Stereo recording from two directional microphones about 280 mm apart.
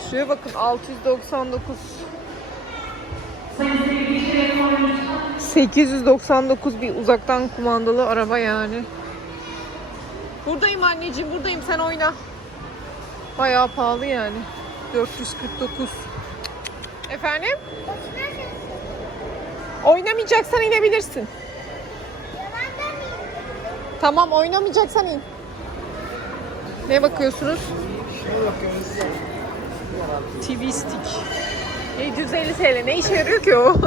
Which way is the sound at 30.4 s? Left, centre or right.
Centre.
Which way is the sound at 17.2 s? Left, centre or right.
Centre.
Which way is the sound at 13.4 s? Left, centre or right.
Centre.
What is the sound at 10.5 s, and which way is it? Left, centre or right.
A woman's voice, left.